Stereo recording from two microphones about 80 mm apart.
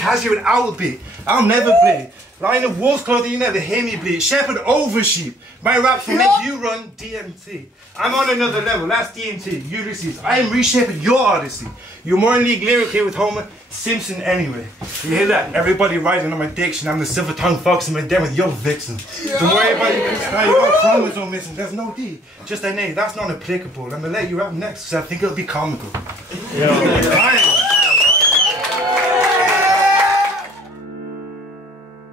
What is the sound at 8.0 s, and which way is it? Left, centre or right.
A man's voice, centre.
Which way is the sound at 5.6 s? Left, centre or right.
Centre.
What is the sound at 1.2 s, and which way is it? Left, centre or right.
A man's voice, right.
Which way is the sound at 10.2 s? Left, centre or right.
Centre.